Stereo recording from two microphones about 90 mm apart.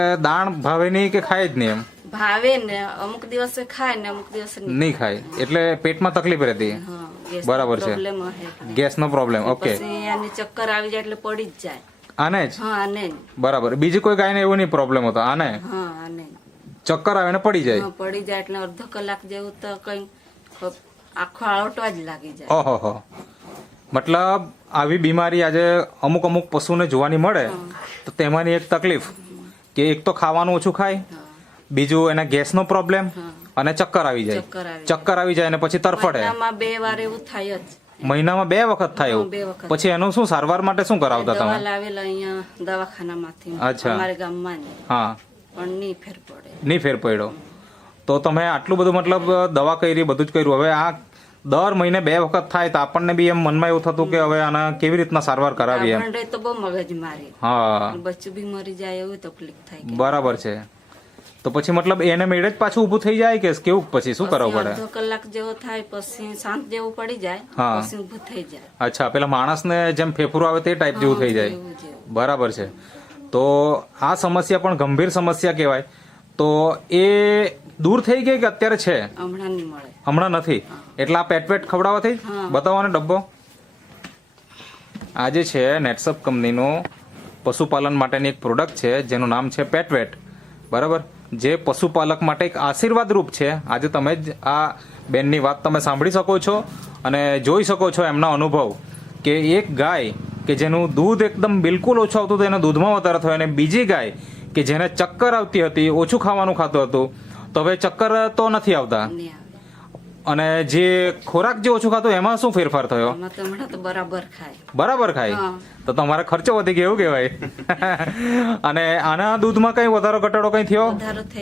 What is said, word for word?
દાણ ભાવે નહીં કે ખાય જ નહીં? એમ ભાવે ને અમુક દિવસે ખાય ને અમુક દિવસે નહીં ખાય, એટલે પેટમાં તકલીફ રહેતી. બરાબર છે, ગેસ નો પ્રોબ્લેમ. ઓકે, ચક્કર આવી જાય એટલે પડી જ જાય. આને જ? હા, આને જ. બરાબર. બીજી કોઈ ગાયને એવો નહીં પ્રોબ્લેમ હતો? આને? હા, આને ચક્કર આવે ને પડી જાય? પડી જાય એટલે અડધો કલાક જેવું તો કઈ આખો આળોટવા જ લાગી જાય. ઓહો, મતલબ આવી બીમારી આજે અમુક અમુક પશુને જોવાની મળે. તો તેમાંની એક તકલીફ કે એક તો ખાવાનું ઓછું ખાય, બીજું એના ગેસનો પ્રોબ્લેમ અને ચક્કર આવી જાય. ચક્કર આવી જાય અને પછી તરફડે. બે વાર એવું થાય જ. મહિનામાં બે વખત થાય એવું? પછી એનું શું સારવાર માટે શું કરાવતા તમે? લાવેલા અહીંયા દવાખાનામાંથી. અચ્છા, અમારા ગામમાં. હા, પણ નહીં ફેર પડે. નહીં ફેર પડ્યો તો તમે આટલું બધું મતલબ દવા કરી, બધું જ કર્યું. હવે આ દર મહિને બે વખત થાય તો આપણને બી એમ મનમાં એવું થતું કે હવે આના કેવી રીતના સારવાર કરાવી? એમ તો બહુ મગજ મારી. હા, બચ્ચું બી મરી જાય એવું તકલીફ થાય. બરાબર છે. તો પછી મતલબ એને મેળે જ પાછું ઉભું થઈ જાય કે કેવું? પછી શું કરવું પડે? અડધો કલાક જેવો થાય પછી શાંત જેવું પડી જાય, પછી ઉભું થઈ જાય. અચ્છા, પેલા માણસને જેમ ફેફરું આવે તે ટાઈપ જેવું થઈ જાય. બરાબર છે. તો આ સમસ્યા પણ ગંભીર સમસ્યા કહેવાય. તો એ દૂર થઈ ગઈ કે અત્યારે છે? હમણાં નહીં મળે. હમણાં નથી. એટલે આ પેટ પેટ ખવડાવવાથી બતાવો ને ડબ્બો. આ જે છે નેટસપ કંપનીનું પશુપાલન માટેની એક પ્રોડક્ટ છે જેનું નામ છે પેટવેટ. બરાબર, જે પશુપાલક માટે એક આશીર્વાદ રૂપ છે. આજે તમે જ આ બેનની વાત તમે સાંભળી શકો છો અને જોઈ શકો છો એમના અનુભવ કે એક ગાય કે જેનું દૂધ એકદમ બિલકુલ ઓછું આવતું હતું, એના દૂધમાં વધારો થયો, અને બીજી ગાય કે જેને ચક્કર આવતી હતી, ઓછું ખાવાનું ખાતું હતું, તો હવે ચક્કર તો નથી આવતા. અને જે ખોરાક જે ઓછું ખાતો એમાં શું ફેરફાર થયો? બરાબર ખાય. બરાબર ખાય તો તમારો ખર્ચો વધી ગયો એવું કહેવાય. અને આના દૂધમાં કઈ વધારો ઘટાડો કઈ થયો?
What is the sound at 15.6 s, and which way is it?
Speech, 30° left (ahead or behind).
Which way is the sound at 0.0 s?
5° left (ahead or behind).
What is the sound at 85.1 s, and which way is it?
Speech, 10° left (ahead or behind).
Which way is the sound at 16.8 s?
5° right (ahead or behind).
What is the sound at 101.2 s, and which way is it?
Speech, centre (ahead or behind).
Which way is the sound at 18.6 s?
5° left (ahead or behind).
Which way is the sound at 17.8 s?
25° left (ahead or behind).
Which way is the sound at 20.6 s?
Centre (ahead or behind).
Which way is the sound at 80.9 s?
Centre (ahead or behind).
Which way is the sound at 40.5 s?
Centre (ahead or behind).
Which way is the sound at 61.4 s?
5° right (ahead or behind).